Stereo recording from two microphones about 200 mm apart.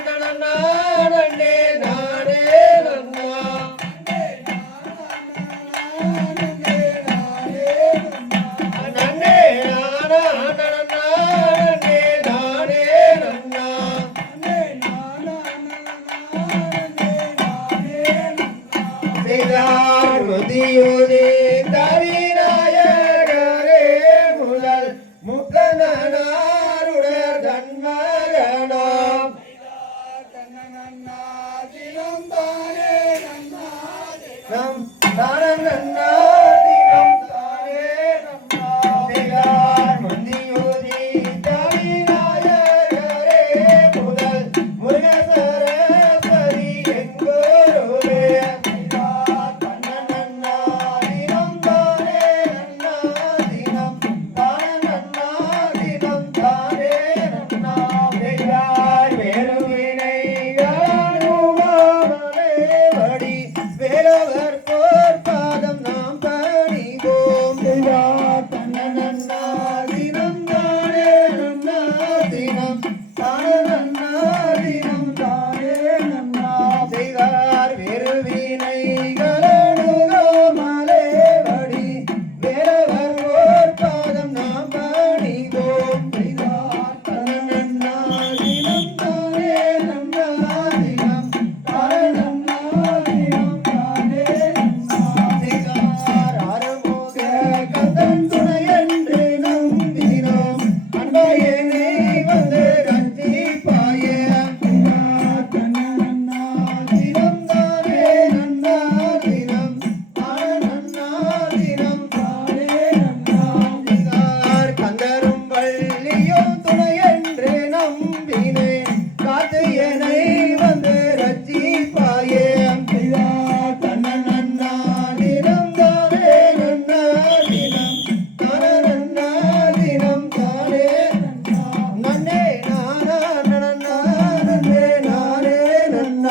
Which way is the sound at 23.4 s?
60° right (ahead or behind).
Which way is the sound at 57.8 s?
55° left (ahead or behind).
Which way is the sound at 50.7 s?
55° left (ahead or behind).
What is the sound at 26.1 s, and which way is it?
Singing, 60° right (ahead or behind).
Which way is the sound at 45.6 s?
60° left (ahead or behind).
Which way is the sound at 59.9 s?
55° left (ahead or behind).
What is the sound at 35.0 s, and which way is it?
Music, 40° left (ahead or behind).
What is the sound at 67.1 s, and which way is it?
Music, 20° left (ahead or behind).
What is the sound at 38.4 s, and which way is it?
Music, 55° left (ahead or behind).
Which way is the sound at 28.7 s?
50° right (ahead or behind).